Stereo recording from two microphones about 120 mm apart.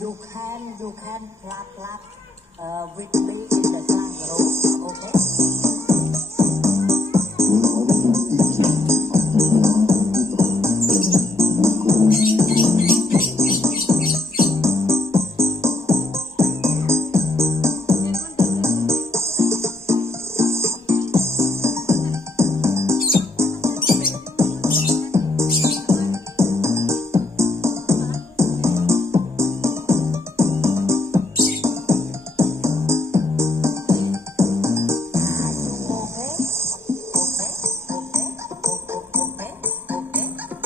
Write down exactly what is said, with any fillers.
You can, you can clap, clap uh, with me in the classroom, okay?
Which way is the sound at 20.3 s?
20° right (ahead or behind).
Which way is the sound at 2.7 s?
25° right (ahead or behind).